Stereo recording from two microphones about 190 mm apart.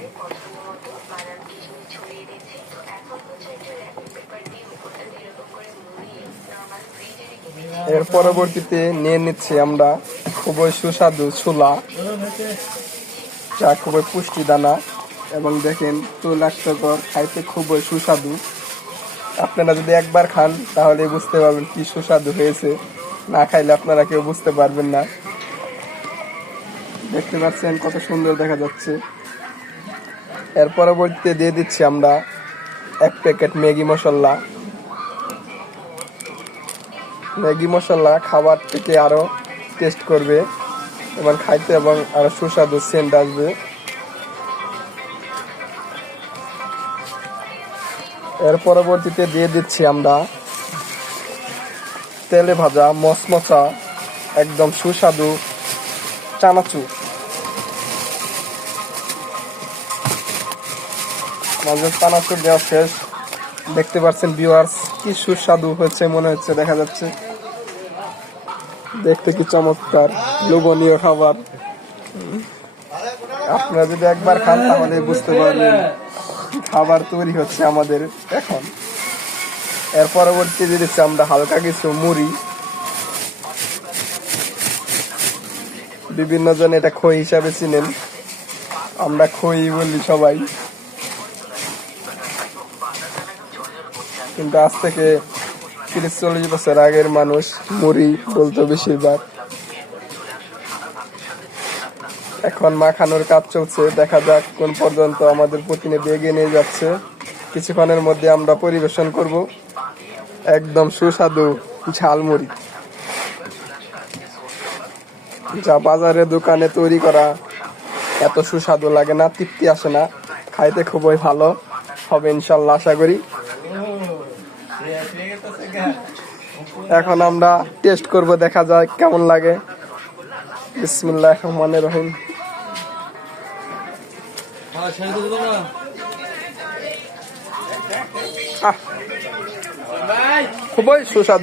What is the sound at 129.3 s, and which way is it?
Speech, 10° right (ahead or behind).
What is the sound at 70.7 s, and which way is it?
Speech, 30° left (ahead or behind).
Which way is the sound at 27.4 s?
15° left (ahead or behind).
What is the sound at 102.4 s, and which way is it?
Speech, 10° left (ahead or behind).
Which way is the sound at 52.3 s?
5° left (ahead or behind).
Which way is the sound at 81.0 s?
15° left (ahead or behind).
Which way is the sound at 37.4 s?
15° left (ahead or behind).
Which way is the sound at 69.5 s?
25° left (ahead or behind).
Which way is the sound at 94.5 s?
10° left (ahead or behind).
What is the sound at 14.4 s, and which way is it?
Speech, 10° left (ahead or behind).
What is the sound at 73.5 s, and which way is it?
Speech, 15° left (ahead or behind).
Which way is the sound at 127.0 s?
Centre (ahead or behind).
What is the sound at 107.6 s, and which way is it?
Speech, 10° left (ahead or behind).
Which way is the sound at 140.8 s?
10° left (ahead or behind).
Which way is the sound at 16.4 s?
15° left (ahead or behind).